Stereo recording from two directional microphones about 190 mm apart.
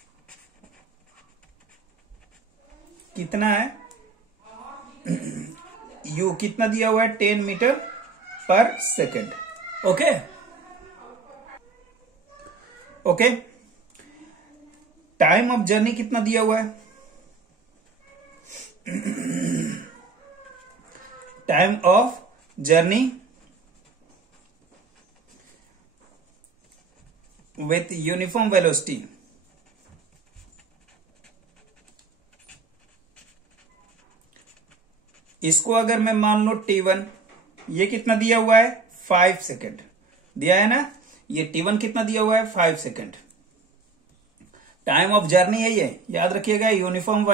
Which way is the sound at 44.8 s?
45° right (ahead or behind).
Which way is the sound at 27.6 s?
45° right (ahead or behind).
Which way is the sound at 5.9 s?
45° right (ahead or behind).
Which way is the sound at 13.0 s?
55° right (ahead or behind).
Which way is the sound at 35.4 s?
45° right (ahead or behind).